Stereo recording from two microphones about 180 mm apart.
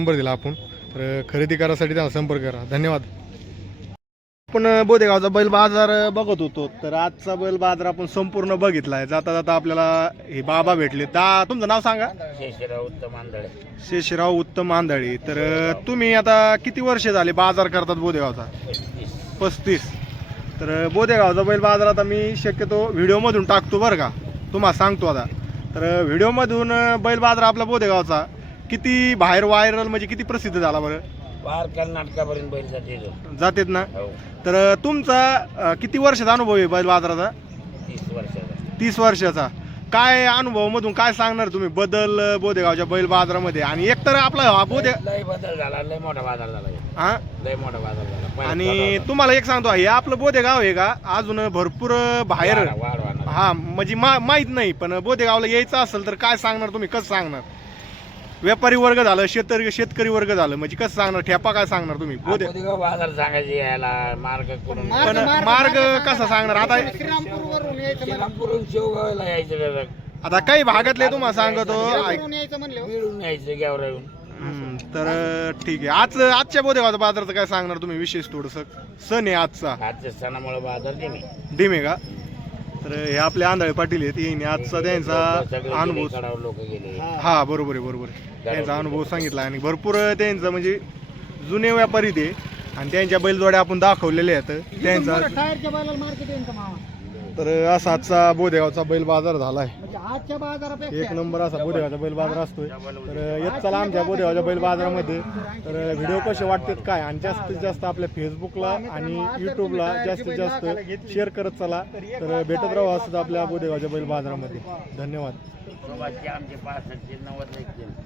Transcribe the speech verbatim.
Number दिला आपण, तर खरेदी करायसाठी त्यांना संपर्क करा. धन्यवाद. आपण बोदेगावचा बैल बाजार बघत होतो, तर आजचा बैल बाजार आपण संपूर्ण बघितलाय. जाता जाता आपल्याला हे बाबा भेटले. दा तुमचं नाव सांगा. शेषराव उत्तम आंधळे. शेषराव उत्तम आंधळे. तर तुम्ही आता किती वर्ष झाले बाजार करतात बोदेगावचा? पस्तीस. तर बोदेगावचा बैल बाजार आता मी शक्यतो व्हिडिओमधून टाकतो बरं का, तुम्हाला सांगतो आता. तर व्हिडिओमधून बैल बाजार आपला बोदेगावचा किती बाहेर व्हायरल म्हणजे किती प्रसिद्ध झाला बरं? बाहेर कर्नाटकापर्यंत बैल जाते जातात ना. तर तुमचा किती वर्षाचा अनुभव आहे बैल बाजाराचा? तीस वर्षाचा. तीस वर्षाचा. काय अनुभव मधून काय सांगणार तुम्ही बदल बोदेगावच्या बैल बाजारामध्ये? आणि एकतर आपला हा बोदे लय बदल झाला, लय मोठा बाजार झाला. हा लय मोठा बाजार झाला. आणि तुम्हाला एक सांगतो, हे आपलं बोदेगाव आहे का अजून भरपूर बाहेर हा म्हणजे माहित नाही, पण बोदेगावला यायचं असेल तर काय सांगणार तुम्ही? कसं सांगणार? व्यापारी वर्ग झालं, शेतकरी शेतकरी वर्ग झालं, म्हणजे कसं सांगणार? ठेपा काय सांगणार तुम्ही? बोदेगाव बाजार सांगायचे यायला मार्ग करून, पण मार्ग कसा सांगणार? आता श्रीरामपूरवरून शेवगावला यायचं. आता काही भागातले तुम्हाला सांगतो मिळून यायचं गेवरावरून. तर ठीक आहे. आज आजच्या बोदेगावच्या बाजाराचं काय सांगणार तुम्ही? विशेष थोडस सण आहे आजचा. आजच्या सणामुळे बाजार डिमे डिमे का? तर हे आपले आंधळे पाटील आहेत, यांनी आजचा त्यांचा अनुभव लोक गेले. हा बरोबर आहे बरोबर आहे. त्यांचा अनुभव सांगितला आणि भरपूर त्यांचं म्हणजे जुने व्यापारी ते, आणि त्यांच्या बैलजोड्या आपण दाखवलेल्या आहेत त्यांचा. तर असा आजचा बोदेगावचा बैल बाजार झालाय. एक नंबर असा बोदेगावचा बैल बाजार असतोय. तर येत चला आमच्या बोदेगावच्या बैल बाजारामध्ये. तर व्हिडिओ कसे वाटतात काय, आणि जास्तीत जास्त आपल्या फेसबुकला आणि युट्यूबला जास्तीत जास्त शेअर करत चला. तर भेटत राहू असं आपल्या बोदेगावच्या बैल बाजारामध्ये. धन्यवाद.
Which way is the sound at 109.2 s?
60° right (ahead or behind).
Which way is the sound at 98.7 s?
25° right (ahead or behind).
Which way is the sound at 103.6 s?
10° left (ahead or behind).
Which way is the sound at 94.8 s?
15° left (ahead or behind).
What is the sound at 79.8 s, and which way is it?
Speech, 40° left (ahead or behind).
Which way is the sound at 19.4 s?
5° left (ahead or behind).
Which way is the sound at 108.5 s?
35° right (ahead or behind).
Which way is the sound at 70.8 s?
Centre (ahead or behind).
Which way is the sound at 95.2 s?
45° left (ahead or behind).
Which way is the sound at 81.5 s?
Centre (ahead or behind).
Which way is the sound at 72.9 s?
35° left (ahead or behind).